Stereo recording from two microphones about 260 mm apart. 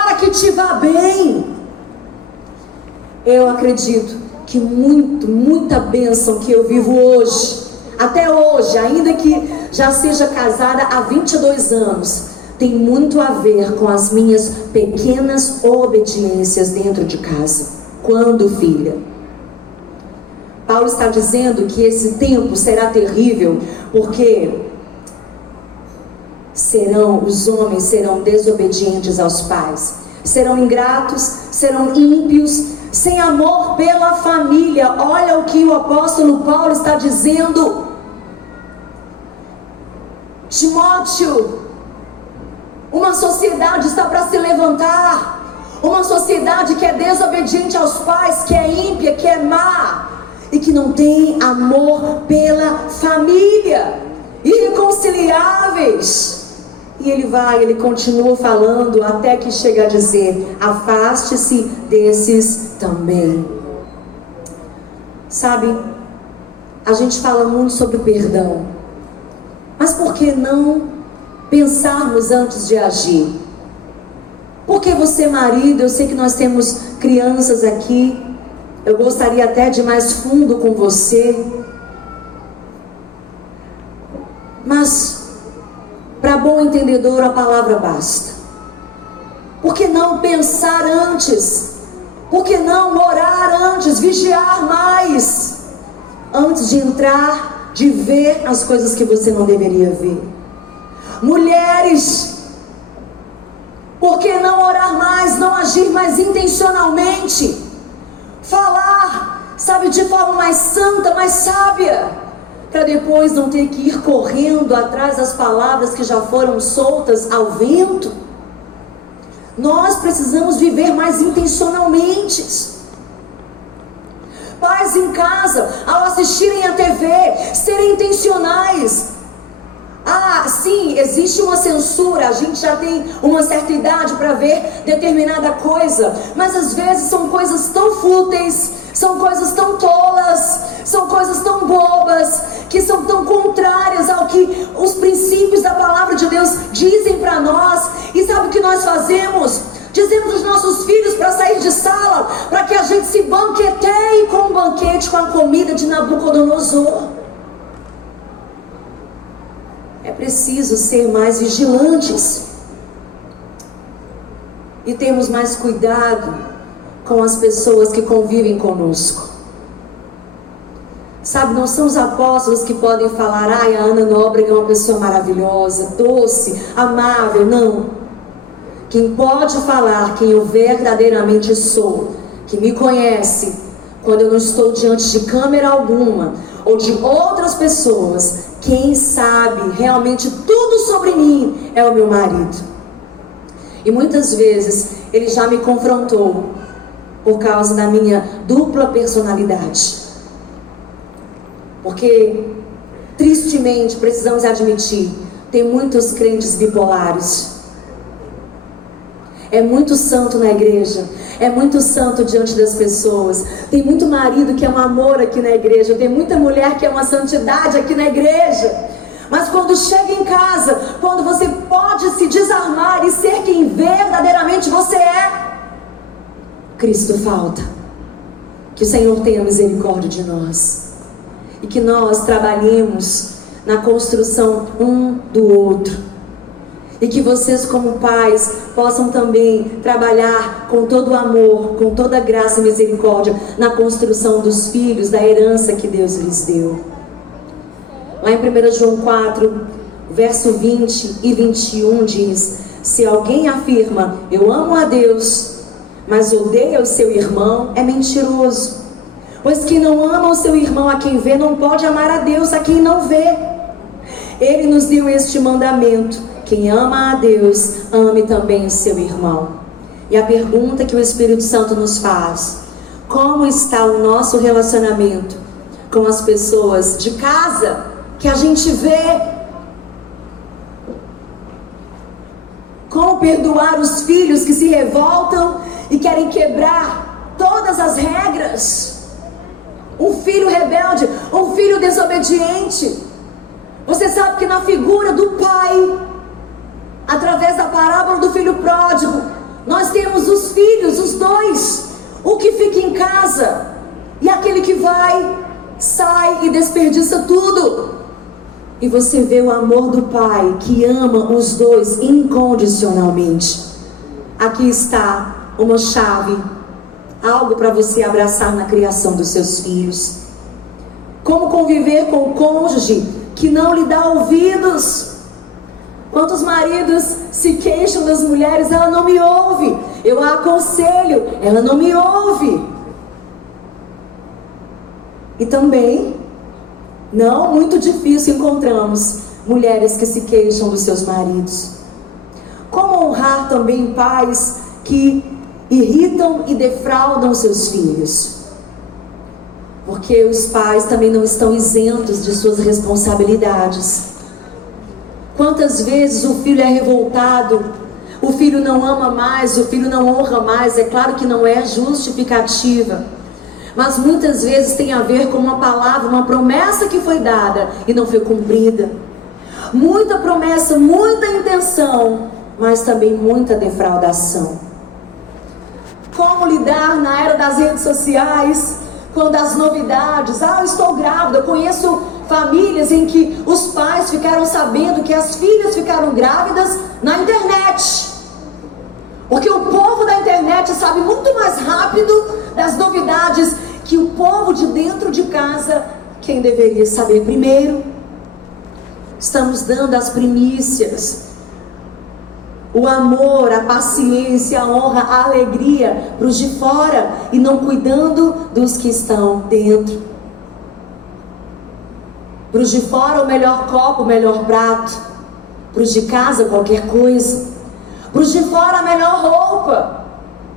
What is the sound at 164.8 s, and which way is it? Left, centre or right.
A woman's voice, right.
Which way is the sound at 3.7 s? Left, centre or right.
Right.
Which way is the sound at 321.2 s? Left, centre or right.
Right.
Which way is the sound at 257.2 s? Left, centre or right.
Right.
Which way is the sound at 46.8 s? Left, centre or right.
Right.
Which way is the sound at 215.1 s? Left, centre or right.
Right.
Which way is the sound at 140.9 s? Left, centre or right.
Right.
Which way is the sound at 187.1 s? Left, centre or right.
Right.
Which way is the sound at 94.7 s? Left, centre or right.
Right.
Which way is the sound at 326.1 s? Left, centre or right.
Right.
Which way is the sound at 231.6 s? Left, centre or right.
Right.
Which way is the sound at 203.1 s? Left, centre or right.
Right.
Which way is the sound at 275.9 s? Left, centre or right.
Right.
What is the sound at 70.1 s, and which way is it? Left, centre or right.
A woman's voice, right.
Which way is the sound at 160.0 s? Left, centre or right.
Right.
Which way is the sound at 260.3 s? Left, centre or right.
Right.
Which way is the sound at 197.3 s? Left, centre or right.
Right.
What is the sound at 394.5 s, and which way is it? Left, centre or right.
A woman's voice, right.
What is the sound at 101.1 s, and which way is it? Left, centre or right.
A woman's voice, right.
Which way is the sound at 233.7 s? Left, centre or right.
Right.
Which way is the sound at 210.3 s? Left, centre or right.
Right.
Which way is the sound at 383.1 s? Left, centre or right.
Right.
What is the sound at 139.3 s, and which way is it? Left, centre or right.
A woman's voice, right.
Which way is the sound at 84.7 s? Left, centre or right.
Right.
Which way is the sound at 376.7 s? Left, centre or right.
Right.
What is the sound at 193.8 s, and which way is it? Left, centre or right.
A woman's voice, right.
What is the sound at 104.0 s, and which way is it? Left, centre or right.
A woman's voice, right.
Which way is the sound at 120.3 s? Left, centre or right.
Right.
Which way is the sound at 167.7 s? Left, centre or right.
Right.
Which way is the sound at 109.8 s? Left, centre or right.
Right.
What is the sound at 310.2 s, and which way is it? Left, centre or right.
A woman's voice, right.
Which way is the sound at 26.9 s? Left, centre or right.
Right.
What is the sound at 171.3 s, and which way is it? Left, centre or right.
A woman's voice, right.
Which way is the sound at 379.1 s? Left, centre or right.
Right.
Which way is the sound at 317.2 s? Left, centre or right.
Right.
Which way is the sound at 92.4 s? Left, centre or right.
Right.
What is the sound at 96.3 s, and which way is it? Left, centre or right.
A woman's voice, right.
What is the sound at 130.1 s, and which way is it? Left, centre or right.
A woman's voice, right.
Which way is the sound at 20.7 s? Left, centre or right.
Right.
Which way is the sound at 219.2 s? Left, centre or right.
Right.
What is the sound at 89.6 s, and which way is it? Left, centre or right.
A woman's voice, right.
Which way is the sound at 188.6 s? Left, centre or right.
Right.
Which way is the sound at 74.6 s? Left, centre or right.
Right.